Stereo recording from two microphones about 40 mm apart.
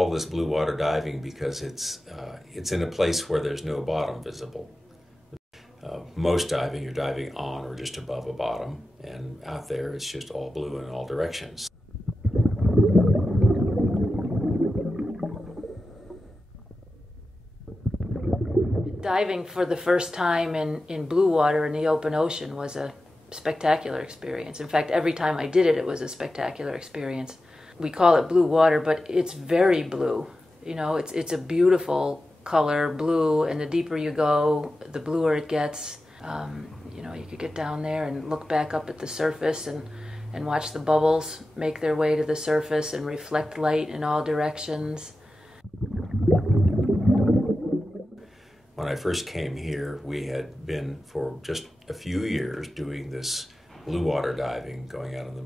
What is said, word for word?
All this blue water diving because it's, uh, it's in a place where there's no bottom visible. Uh, most diving, you're diving on or just above a bottom, and out there it's just all blue in all directions. Diving for the first time in, in blue water in the open ocean was a spectacular experience. In fact, every time I did it, it was a spectacular experience. We call it blue water, but it's very blue. You know, it's, it's a beautiful color, blue, and the deeper you go, the bluer it gets. Um, you know, you could get down there and look back up at the surface and, and watch the bubbles make their way to the surface and reflect light in all directions. When I first came here, we had been for just a few years doing this blue water diving, going out on the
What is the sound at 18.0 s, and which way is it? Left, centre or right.
Stomach rumble, centre.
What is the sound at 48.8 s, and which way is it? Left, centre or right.
Speech, centre.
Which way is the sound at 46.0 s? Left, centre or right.
Centre.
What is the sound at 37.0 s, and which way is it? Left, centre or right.
Speech, centre.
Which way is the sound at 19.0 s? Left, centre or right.
Centre.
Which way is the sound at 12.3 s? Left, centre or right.
Centre.